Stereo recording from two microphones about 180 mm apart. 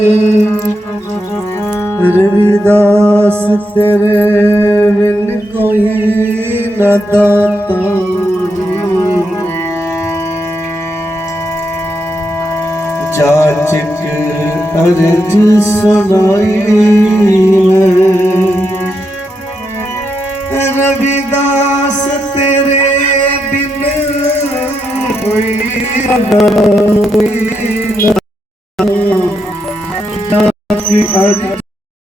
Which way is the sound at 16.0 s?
15° left (ahead or behind).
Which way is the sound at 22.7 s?
40° left (ahead or behind).